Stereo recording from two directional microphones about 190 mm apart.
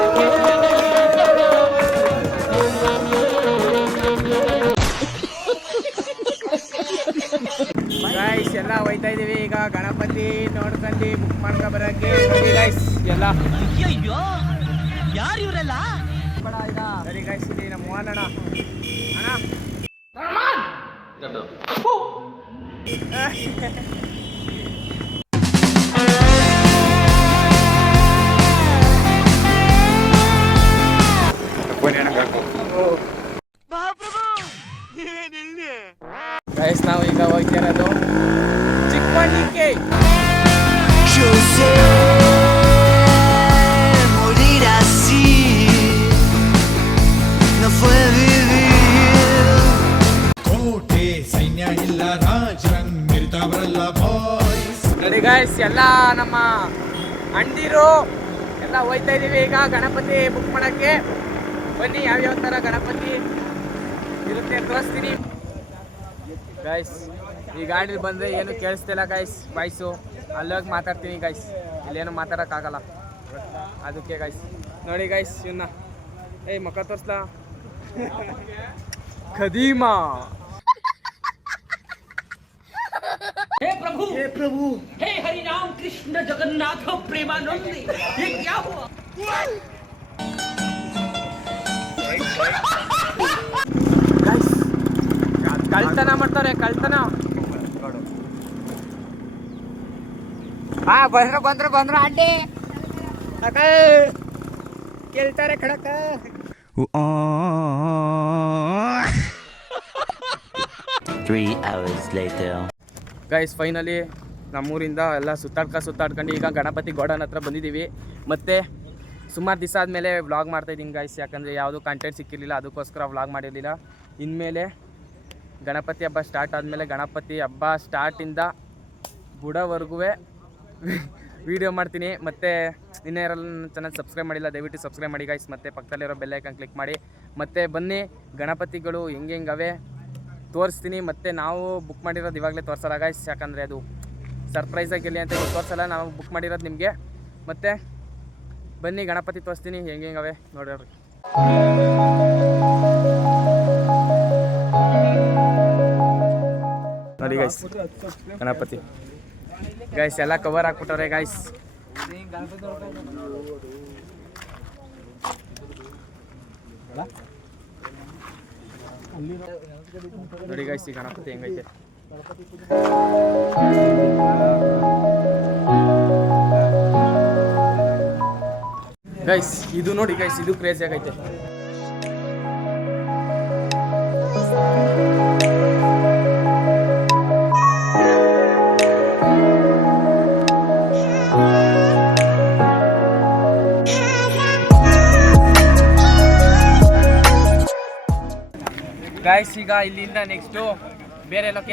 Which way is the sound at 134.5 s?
Centre (ahead or behind).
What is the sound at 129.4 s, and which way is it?
Speech, 15° right (ahead or behind).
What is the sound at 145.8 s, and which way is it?
Speech, 15° right (ahead or behind).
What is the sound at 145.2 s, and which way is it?
Speech, centre (ahead or behind).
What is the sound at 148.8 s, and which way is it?
Speech, 10° right (ahead or behind).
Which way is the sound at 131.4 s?
10° right (ahead or behind).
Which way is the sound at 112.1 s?
Centre (ahead or behind).